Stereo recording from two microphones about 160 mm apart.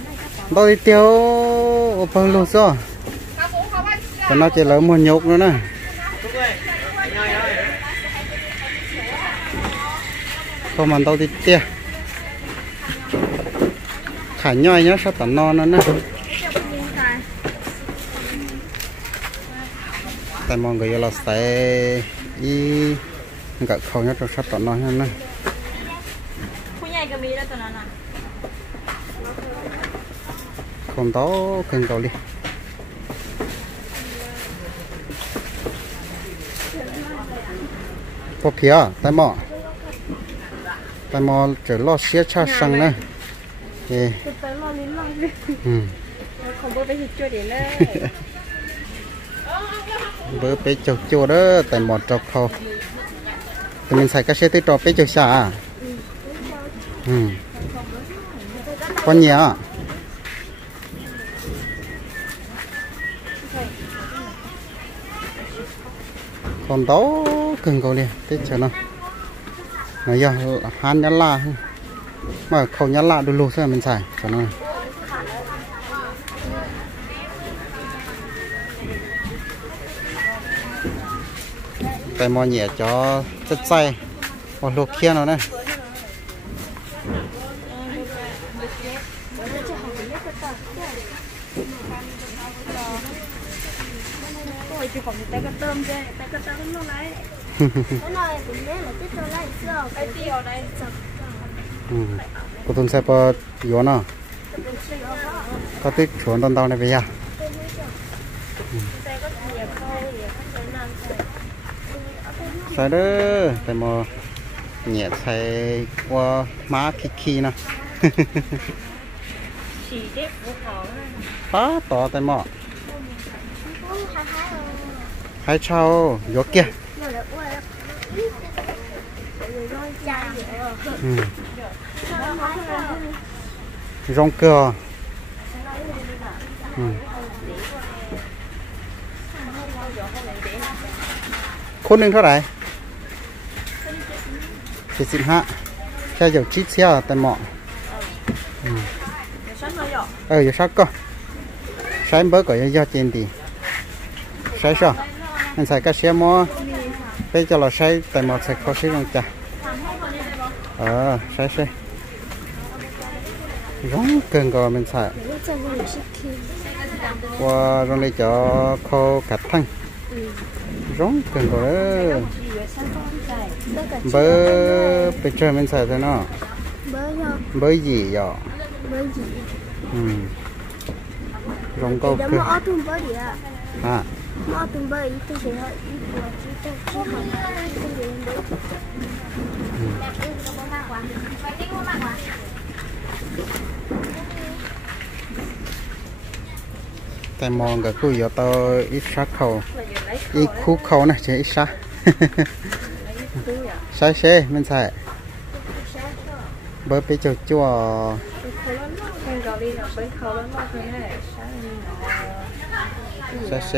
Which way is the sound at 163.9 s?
20° right (ahead or behind).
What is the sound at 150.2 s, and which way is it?
Speech, 20° right (ahead or behind).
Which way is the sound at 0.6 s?
20° right (ahead or behind).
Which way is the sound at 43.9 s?
25° right (ahead or behind).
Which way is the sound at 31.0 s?
20° right (ahead or behind).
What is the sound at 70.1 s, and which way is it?
Speech, 25° right (ahead or behind).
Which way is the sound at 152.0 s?
20° right (ahead or behind).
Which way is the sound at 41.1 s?
25° right (ahead or behind).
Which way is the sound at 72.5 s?
25° right (ahead or behind).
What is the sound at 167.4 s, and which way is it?
Speech, 15° right (ahead or behind).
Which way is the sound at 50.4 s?
20° right (ahead or behind).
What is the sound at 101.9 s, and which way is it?
Speech, 20° right (ahead or behind).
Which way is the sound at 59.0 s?
25° right (ahead or behind).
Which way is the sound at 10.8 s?
10° right (ahead or behind).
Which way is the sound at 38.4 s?
25° right (ahead or behind).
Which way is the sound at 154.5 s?
20° right (ahead or behind).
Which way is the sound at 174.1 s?
15° right (ahead or behind).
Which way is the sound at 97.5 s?
20° right (ahead or behind).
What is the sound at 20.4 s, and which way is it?
Speech, centre (ahead or behind).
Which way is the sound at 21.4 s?
20° right (ahead or behind).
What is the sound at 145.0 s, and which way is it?
Speech, 25° right (ahead or behind).